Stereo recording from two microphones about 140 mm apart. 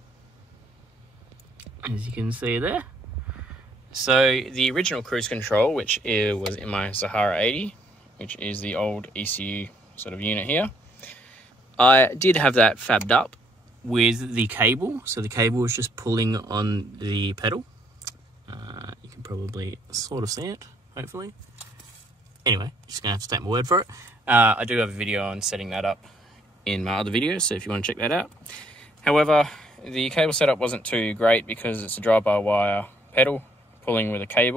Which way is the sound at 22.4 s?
30° right (ahead or behind).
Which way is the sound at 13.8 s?
5° right (ahead or behind).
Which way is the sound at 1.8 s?
10° right (ahead or behind).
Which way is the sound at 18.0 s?
30° right (ahead or behind).